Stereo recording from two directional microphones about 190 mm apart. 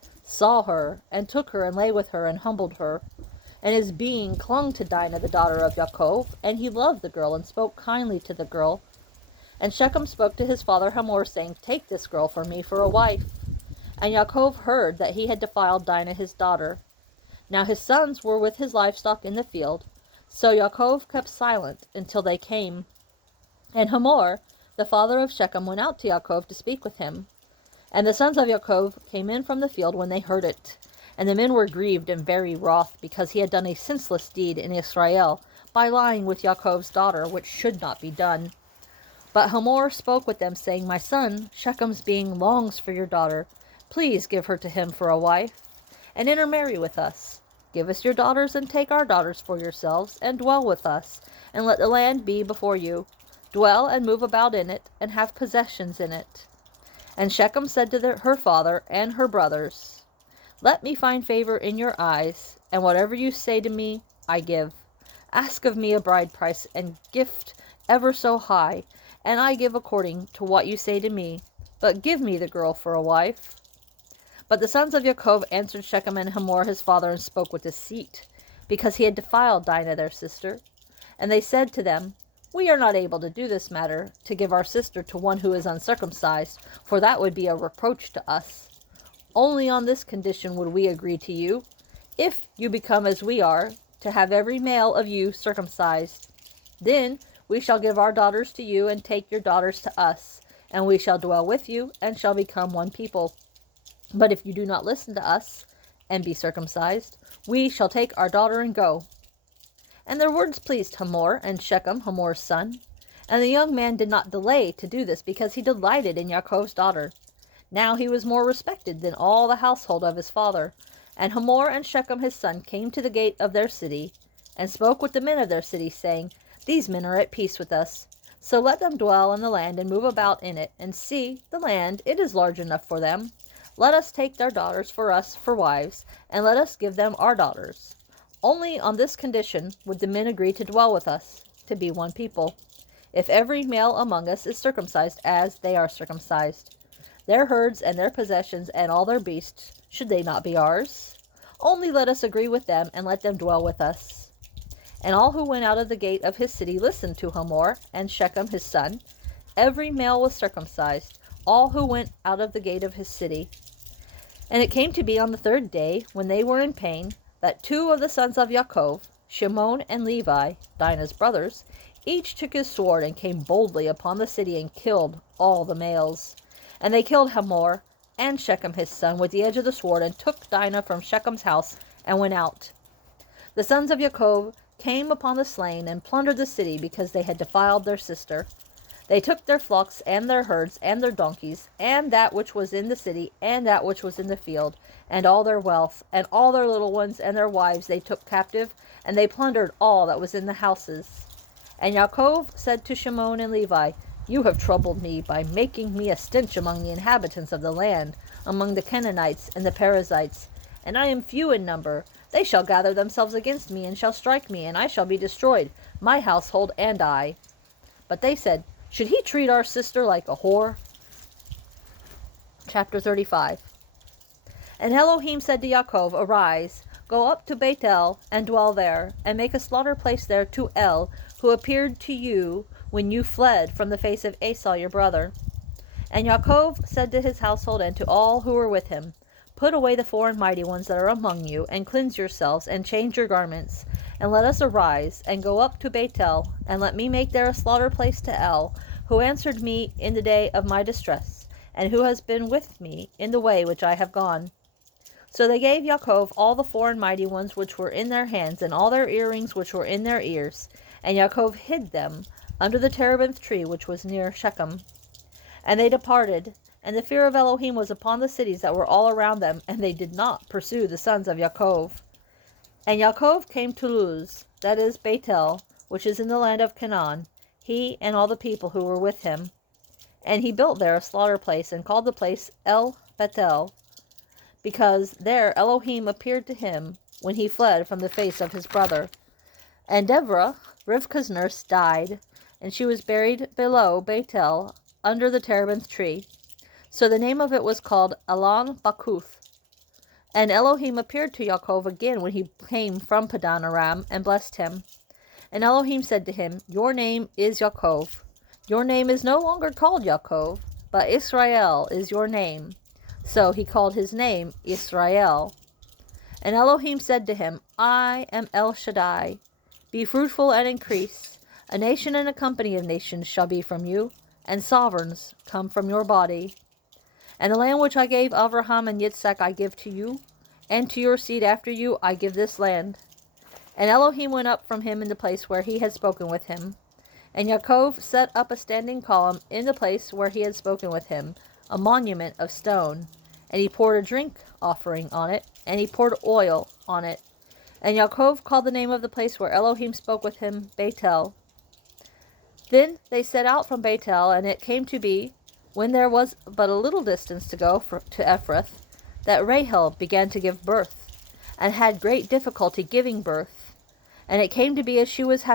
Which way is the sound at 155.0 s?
30° left (ahead or behind).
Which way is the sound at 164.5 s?
30° left (ahead or behind).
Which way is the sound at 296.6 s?
25° left (ahead or behind).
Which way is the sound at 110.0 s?
30° left (ahead or behind).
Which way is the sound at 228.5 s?
30° left (ahead or behind).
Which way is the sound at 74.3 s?
30° left (ahead or behind).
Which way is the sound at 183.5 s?
30° left (ahead or behind).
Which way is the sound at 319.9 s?
25° left (ahead or behind).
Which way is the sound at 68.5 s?
25° left (ahead or behind).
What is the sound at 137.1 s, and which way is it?
Speech, 35° left (ahead or behind).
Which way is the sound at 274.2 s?
30° left (ahead or behind).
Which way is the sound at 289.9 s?
20° left (ahead or behind).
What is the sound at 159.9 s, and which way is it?
Speech, 30° left (ahead or behind).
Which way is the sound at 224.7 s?
25° left (ahead or behind).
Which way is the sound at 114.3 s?
30° left (ahead or behind).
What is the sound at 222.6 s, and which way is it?
Speech, 20° left (ahead or behind).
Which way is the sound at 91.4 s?
25° left (ahead or behind).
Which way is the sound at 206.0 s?
30° left (ahead or behind).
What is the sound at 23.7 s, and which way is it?
Speech, 25° left (ahead or behind).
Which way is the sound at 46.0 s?
25° left (ahead or behind).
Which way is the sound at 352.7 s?
25° left (ahead or behind).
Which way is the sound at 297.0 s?
25° left (ahead or behind).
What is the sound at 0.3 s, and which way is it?
Speech, 25° left (ahead or behind).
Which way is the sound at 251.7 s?
30° left (ahead or behind).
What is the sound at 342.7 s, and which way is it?
Speech, 25° left (ahead or behind).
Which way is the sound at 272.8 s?
30° left (ahead or behind).